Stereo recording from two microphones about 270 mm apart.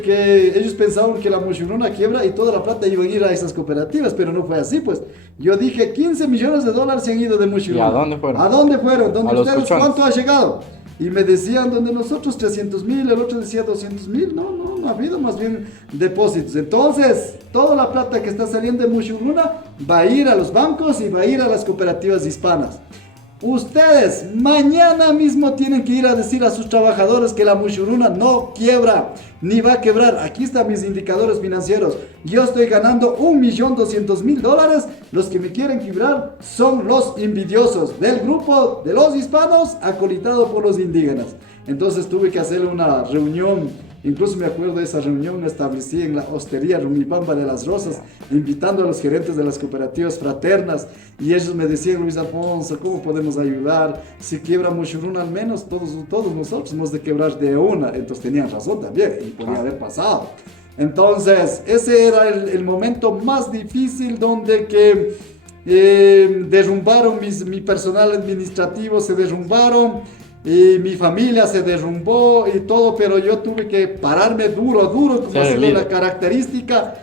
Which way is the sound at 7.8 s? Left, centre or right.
Left.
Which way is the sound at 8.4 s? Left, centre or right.
Right.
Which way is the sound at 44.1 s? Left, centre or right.
Right.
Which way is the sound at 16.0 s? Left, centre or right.
Right.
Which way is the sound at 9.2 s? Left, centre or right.
Left.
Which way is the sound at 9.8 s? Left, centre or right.
Right.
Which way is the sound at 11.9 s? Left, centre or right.
Right.